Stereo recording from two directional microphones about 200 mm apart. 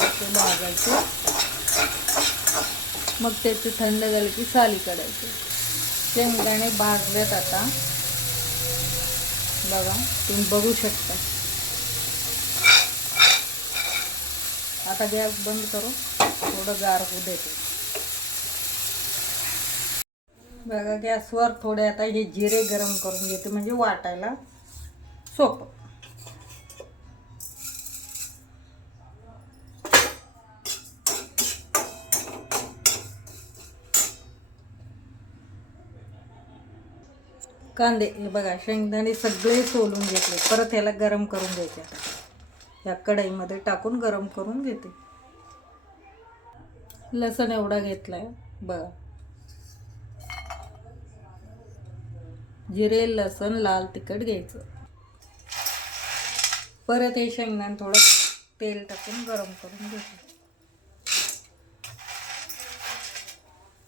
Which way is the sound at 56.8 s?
20° left (ahead or behind).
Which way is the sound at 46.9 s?
25° left (ahead or behind).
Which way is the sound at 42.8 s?
15° left (ahead or behind).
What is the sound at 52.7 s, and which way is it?
Speech, 25° left (ahead or behind).